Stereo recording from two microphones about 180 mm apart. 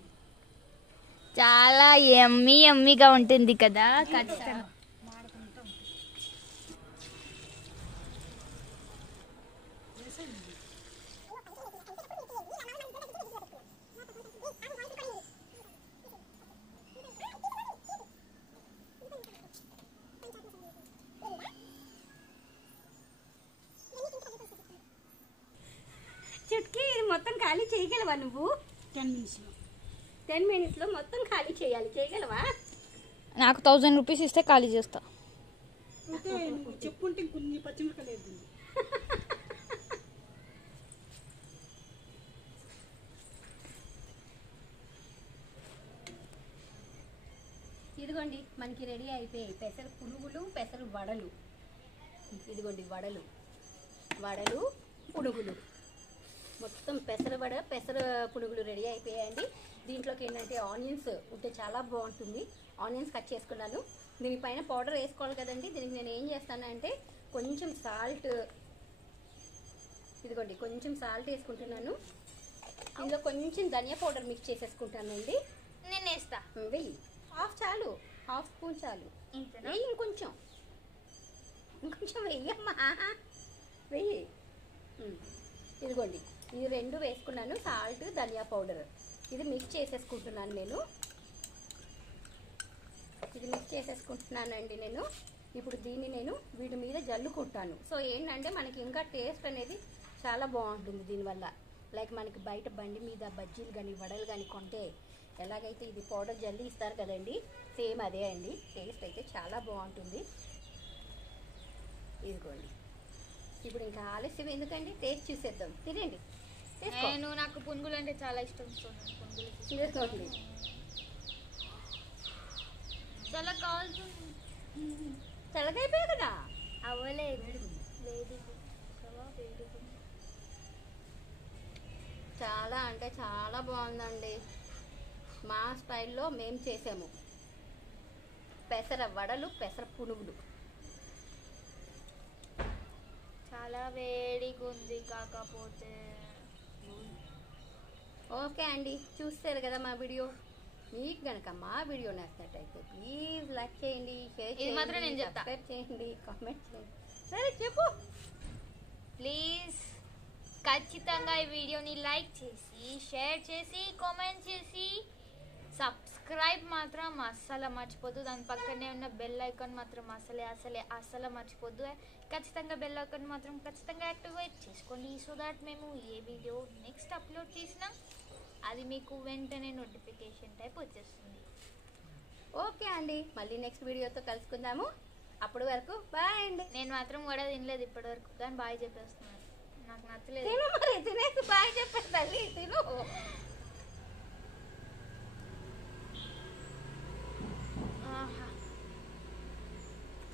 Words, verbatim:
చాలా యమ్మీ యమ్మీగా ఉంటుంది కదా. ఖచ్చితంగా చుట్కీ ఇది మొత్తం ఖాళీ చేయగలవా నువ్వు? టెన్ మినిట్స్లో టెన్ మినిట్స్లో మొత్తం ఖాళీ చేయాలి. చేయగలవా? నాకు థౌజండ్ రూపీస్ ఇస్తే ఖాళీ చేస్తా. చెప్పుంటే కొన్ని పచ్చిమిరపకాయలు ఇదిగోండి మనకి రెడీ అయిపోయాయి పెసర పునుగులు, పెసర వడలు. ఇదిగోండి వడలు వడలు పునుగులు మొత్తం పెసర వడ పెసర పునుగులు రెడీ అయిపోయాయండి. దీంట్లోకి ఏంటంటే ఆనియన్స్ ఉంటే చాలా బాగుంటుంది. ఆనియన్స్ కట్ చేసుకున్నాను. దీనిపైన పౌడర్ వేసుకోవాలి కదండి. దీనికి నేను ఏం చేస్తానంటే కొంచెం సాల్ట్, ఇదిగోండి కొంచెం సాల్ట్ వేసుకుంటున్నాను. ఇందులో కొంచెం ధనియా పౌడర్ మిక్స్ చేసేసుకుంటానండి. నేను వేస్తా. వెయ్యి హాఫ్ చాలు, హాఫ్ స్పూన్ చాలు. వెయ్యి ఇంకొంచెం ఇంకొంచెం వెయ్యమ్మా వెయ్యి. ఇదిగోండి ఇది రెండు వేసుకున్నాను. సాల్ట్, ధనియా పౌడర్ ఇది మిక్స్ చేసేసుకుంటున్నాను నేను. ఇది మిక్స్ చేసేసుకుంటున్నానండి నేను. ఇప్పుడు దీన్ని నేను వీటి మీద జల్లుకుంటాను. సో ఏంటంటే మనకి ఇంకా టేస్ట్ అనేది చాలా బాగుంటుంది దీనివల్ల. లైక్ మనకి బయట బండి మీద బజ్జీలు కానీ వడలు కానీ కొంటే ఎలాగైతే ఇది పౌడర్ జల్లి ఇస్తారు కదండి, సేమ్ అదే అండి. టేస్ట్ అయితే చాలా బాగుంటుంది. ఇదిగోండి ఇప్పుడు ఇంకా ఆలస్యం ఎందుకండి, టేస్ట్ చూసేద్దాం. తినండి. నేను నాకు పునుగులు అంటే చాలా ఇష్టం. పునుగులు చాలా కావాల్సింది. చల్లగైపోయాయి కదా. అవ్వలేదు, చాలా అంటే చాలా బాగుందండి. మా స్టైల్లో మేము చేసాము పెసర వడలు, పెసర పునుగులు. చాలా వేడిగా ఉంది. కాకపోతే ఓకే అండి, చూస్తారు కదా మా వీడియో. మీకు కనుక మా వీడియో నచ్చినట్టయితే ప్లీజ్ లైక్ చేయండి, షేర్ చేయండి, సబ్స్క్రైబ్ చేయండి, కామెంట్ చేయండి. సరే చెప్పు. ప్లీజ్ ఖచ్చితంగా ఈ వీడియోని లైక్ చేసి, షేర్ చేసి, కామెంట్ చేసి, సబ్స్క్రైబ్ మాత్రం అస్సలు మర్చిపోద్దు. దాని పక్కనే ఉన్న బెల్ ఐకాన్ మాత్రం అసలే అసలే అస్సలు మర్చిపోద్దు. ఖచ్చితంగా బెల్ ఐకాన్ మాత్రం ఖచ్చితంగా యాక్టివేట్ చేసుకోండి. సో దాట్ మేము ఏ వీడియో నెక్స్ట్ అప్లోడ్ చేసినా అది మీకు వెంటనే నోటిఫికేషన్ టైప్ వచ్చేస్తుంది. ఓకే అండి, మళ్ళీ నెక్స్ట్ వీడియోతో కలుసుకుందాము. అప్పటి వరకు బాయ్ అండి. నేను మాత్రం కూడా తినలేదు ఇప్పటి వరకు, కానీ బాయ్ చెప్పేస్తున్నాను. నాకు నచ్చలేదు. తినేసి బాయ్ చెప్పేది తిను.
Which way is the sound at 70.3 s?
15° left (ahead or behind).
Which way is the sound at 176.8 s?
Centre (ahead or behind).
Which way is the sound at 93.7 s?
15° left (ahead or behind).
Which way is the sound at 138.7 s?
15° left (ahead or behind).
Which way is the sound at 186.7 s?
5° left (ahead or behind).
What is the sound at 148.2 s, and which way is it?
A woman's voice, 15° left (ahead or behind).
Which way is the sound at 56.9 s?
15° left (ahead or behind).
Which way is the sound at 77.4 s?
15° left (ahead or behind).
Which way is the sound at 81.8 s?
15° left (ahead or behind).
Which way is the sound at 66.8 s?
15° left (ahead or behind).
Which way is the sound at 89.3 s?
15° left (ahead or behind).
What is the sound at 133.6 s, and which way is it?
A woman's voice, 15° left (ahead or behind).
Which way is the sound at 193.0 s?
5° left (ahead or behind).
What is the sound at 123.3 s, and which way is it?
A woman's voice, 5° left (ahead or behind).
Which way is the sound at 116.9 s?
5° left (ahead or behind).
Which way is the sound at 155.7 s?
15° left (ahead or behind).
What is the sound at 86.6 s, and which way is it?
A woman's voice, 15° left (ahead or behind).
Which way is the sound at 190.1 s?
10° left (ahead or behind).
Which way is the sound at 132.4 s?
15° left (ahead or behind).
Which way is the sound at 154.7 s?
5° left (ahead or behind).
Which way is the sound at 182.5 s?
15° left (ahead or behind).